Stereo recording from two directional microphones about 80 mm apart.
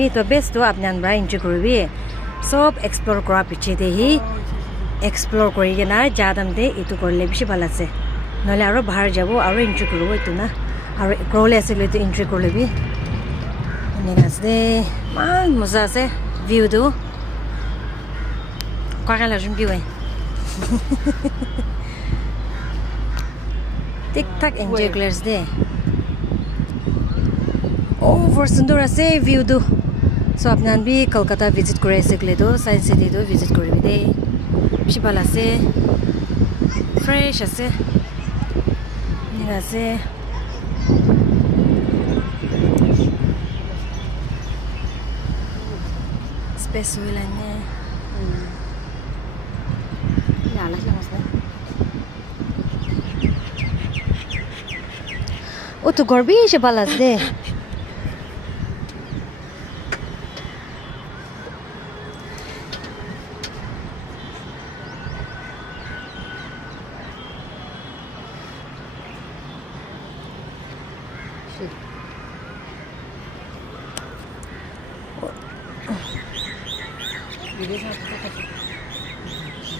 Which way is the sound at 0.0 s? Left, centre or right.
Left.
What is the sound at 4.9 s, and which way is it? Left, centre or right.
Speech, left.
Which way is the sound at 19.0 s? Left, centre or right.
Centre.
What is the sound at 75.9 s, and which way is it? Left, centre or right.
Bird, centre.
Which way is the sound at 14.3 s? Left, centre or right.
Left.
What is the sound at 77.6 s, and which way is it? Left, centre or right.
Bird, left.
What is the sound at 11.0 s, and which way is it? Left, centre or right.
Speech, left.